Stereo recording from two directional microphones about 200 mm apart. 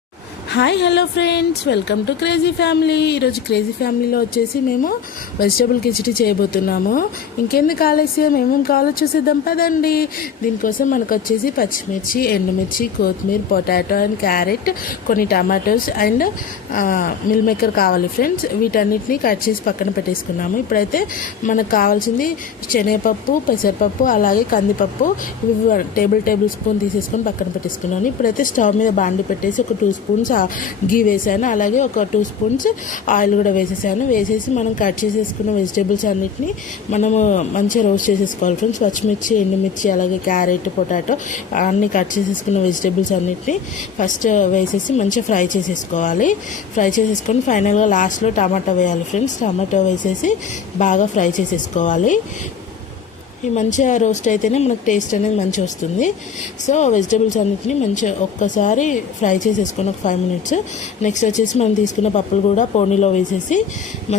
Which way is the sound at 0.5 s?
60° left (ahead or behind).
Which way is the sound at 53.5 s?
40° left (ahead or behind).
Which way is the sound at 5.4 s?
50° left (ahead or behind).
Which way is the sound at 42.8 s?
40° left (ahead or behind).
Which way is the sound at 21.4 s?
45° left (ahead or behind).